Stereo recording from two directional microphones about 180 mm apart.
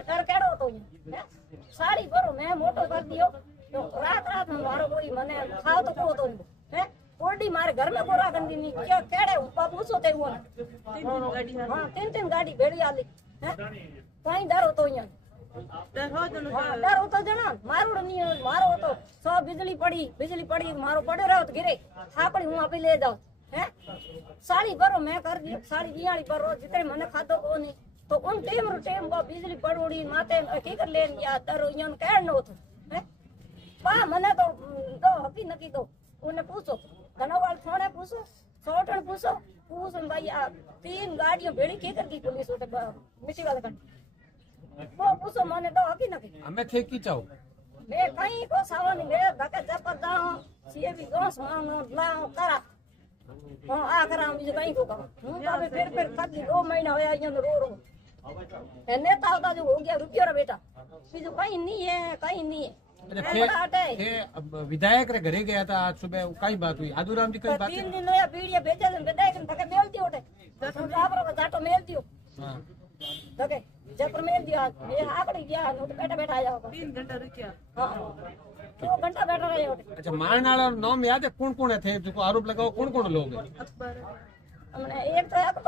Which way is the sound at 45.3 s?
20° left (ahead or behind).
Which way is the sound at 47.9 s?
20° left (ahead or behind).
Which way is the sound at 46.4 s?
30° left (ahead or behind).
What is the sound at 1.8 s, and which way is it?
A woman's voice, 20° left (ahead or behind).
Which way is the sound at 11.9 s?
20° left (ahead or behind).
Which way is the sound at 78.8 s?
25° left (ahead or behind).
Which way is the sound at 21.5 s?
20° left (ahead or behind).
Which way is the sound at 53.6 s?
20° left (ahead or behind).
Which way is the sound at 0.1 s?
20° left (ahead or behind).